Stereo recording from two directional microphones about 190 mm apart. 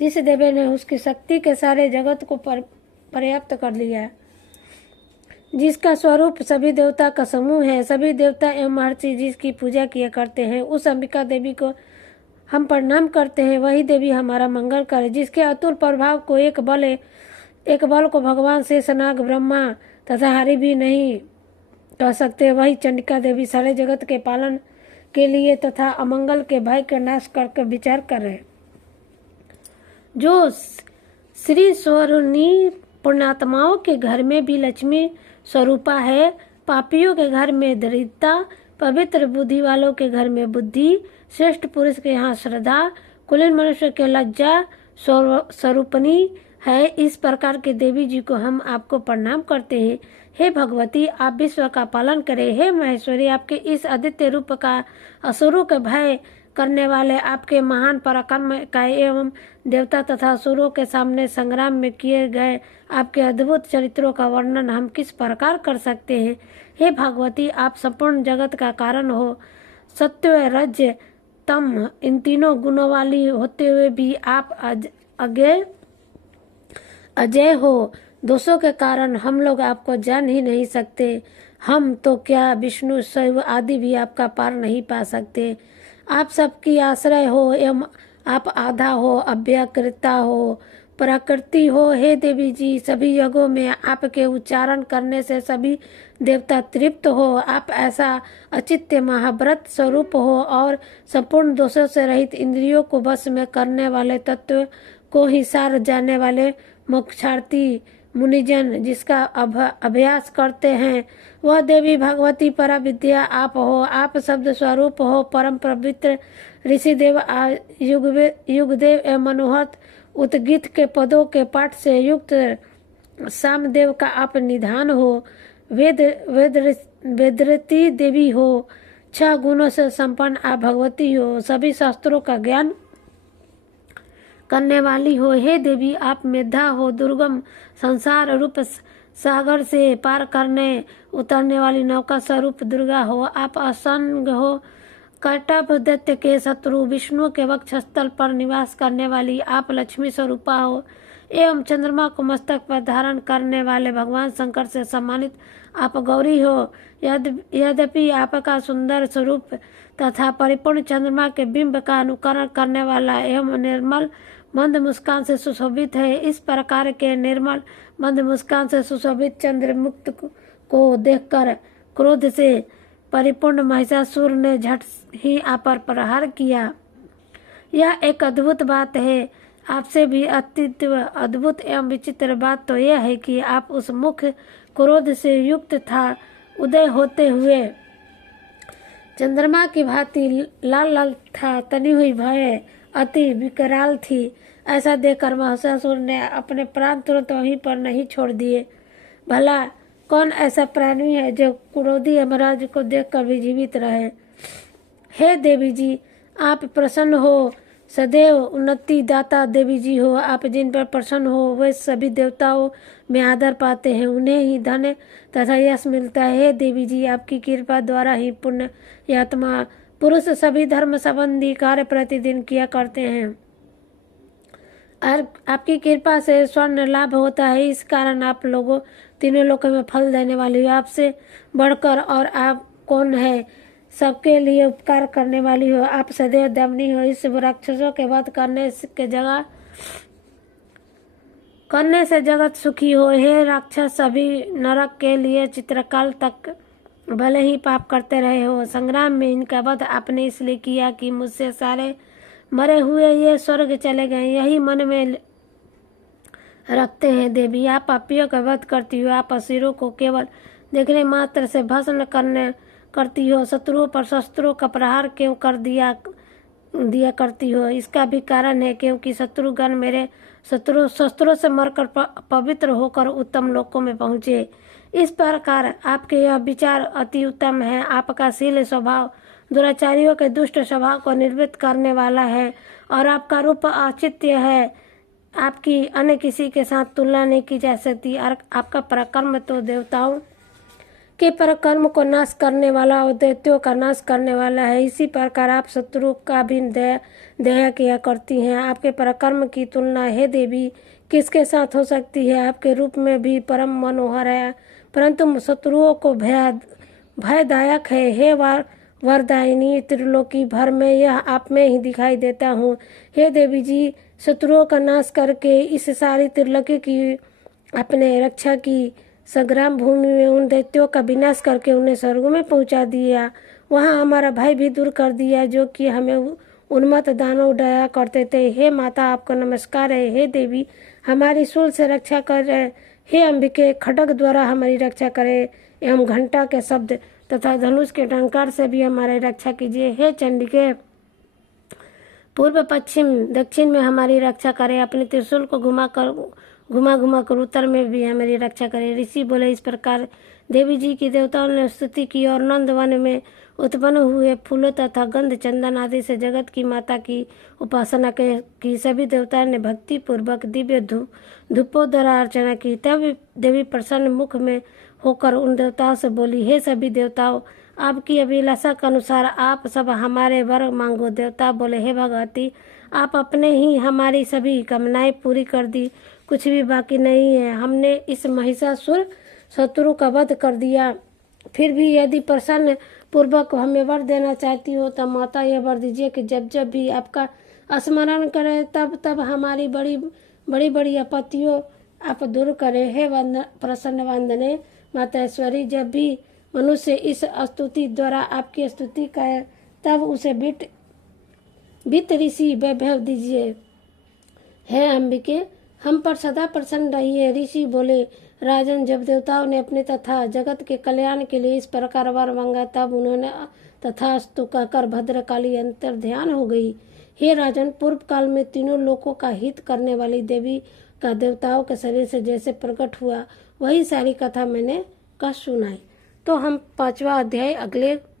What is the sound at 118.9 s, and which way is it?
A woman's voice, 35° left (ahead or behind).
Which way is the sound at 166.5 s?
45° left (ahead or behind).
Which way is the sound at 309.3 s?
35° left (ahead or behind).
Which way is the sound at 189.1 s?
30° left (ahead or behind).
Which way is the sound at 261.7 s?
40° left (ahead or behind).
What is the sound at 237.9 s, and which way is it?
A woman's voice, 50° left (ahead or behind).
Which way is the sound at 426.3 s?
10° left (ahead or behind).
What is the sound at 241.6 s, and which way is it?
A woman's voice, 40° left (ahead or behind).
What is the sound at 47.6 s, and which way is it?
Speech, 45° left (ahead or behind).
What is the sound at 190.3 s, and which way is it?
A woman's voice, 30° left (ahead or behind).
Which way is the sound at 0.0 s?
45° left (ahead or behind).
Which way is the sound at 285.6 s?
45° left (ahead or behind).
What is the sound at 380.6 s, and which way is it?
A woman's voice, 30° left (ahead or behind).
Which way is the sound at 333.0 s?
35° left (ahead or behind).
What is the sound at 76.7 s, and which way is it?
A woman's voice, 35° left (ahead or behind).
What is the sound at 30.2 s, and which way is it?
A woman's voice, 35° left (ahead or behind).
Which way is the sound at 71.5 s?
40° left (ahead or behind).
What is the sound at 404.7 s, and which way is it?
A woman's voice, 40° left (ahead or behind).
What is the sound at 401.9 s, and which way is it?
A woman's voice, 40° left (ahead or behind).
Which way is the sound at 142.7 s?
45° left (ahead or behind).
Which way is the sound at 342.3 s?
45° left (ahead or behind).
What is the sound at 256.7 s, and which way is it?
A woman's voice, 45° left (ahead or behind).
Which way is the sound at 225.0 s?
35° left (ahead or behind).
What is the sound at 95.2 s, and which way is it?
A woman's voice, 30° left (ahead or behind).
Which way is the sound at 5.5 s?
30° left (ahead or behind).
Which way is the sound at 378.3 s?
35° left (ahead or behind).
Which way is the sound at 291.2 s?
30° left (ahead or behind).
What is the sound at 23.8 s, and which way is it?
Speech, 30° left (ahead or behind).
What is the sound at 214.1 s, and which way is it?
A woman's voice, 35° left (ahead or behind).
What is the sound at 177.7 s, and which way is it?
A woman's voice, 45° left (ahead or behind).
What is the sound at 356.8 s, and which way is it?
A woman's voice, 45° left (ahead or behind).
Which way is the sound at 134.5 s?
40° left (ahead or behind).